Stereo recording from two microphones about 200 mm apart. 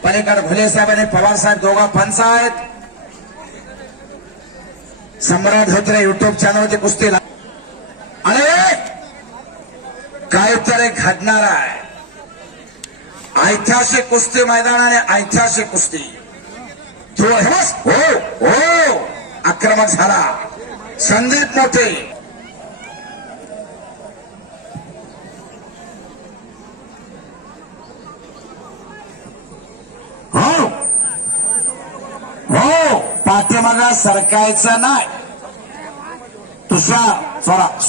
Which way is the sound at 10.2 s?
60° left (ahead or behind).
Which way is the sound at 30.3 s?
10° left (ahead or behind).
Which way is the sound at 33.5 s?
30° left (ahead or behind).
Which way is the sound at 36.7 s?
10° left (ahead or behind).